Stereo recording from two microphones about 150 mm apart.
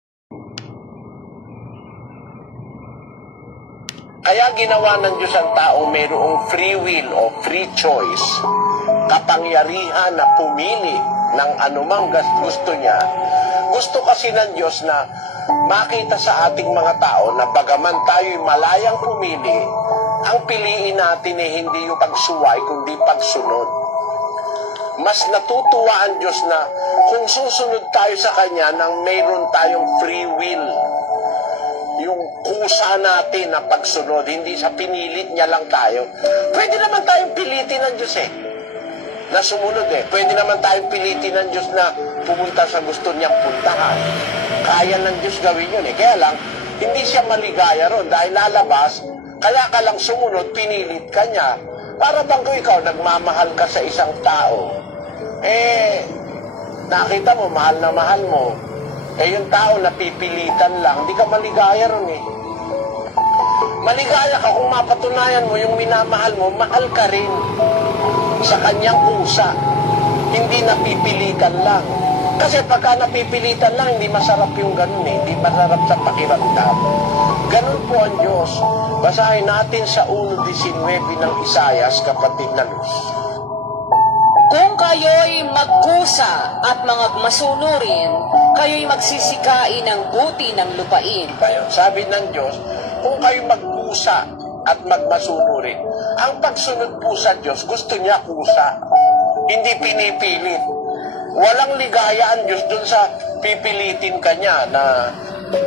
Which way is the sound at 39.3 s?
45° left (ahead or behind).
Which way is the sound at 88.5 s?
45° left (ahead or behind).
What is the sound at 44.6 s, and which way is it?
A man's voice, 45° left (ahead or behind).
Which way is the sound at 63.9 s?
45° left (ahead or behind).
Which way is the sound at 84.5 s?
45° left (ahead or behind).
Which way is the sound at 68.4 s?
45° left (ahead or behind).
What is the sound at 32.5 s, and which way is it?
Speech, 45° left (ahead or behind).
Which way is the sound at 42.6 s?
45° left (ahead or behind).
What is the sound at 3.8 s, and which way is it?
A man's voice, 45° left (ahead or behind).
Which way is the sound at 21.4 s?
45° left (ahead or behind).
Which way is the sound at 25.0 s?
45° left (ahead or behind).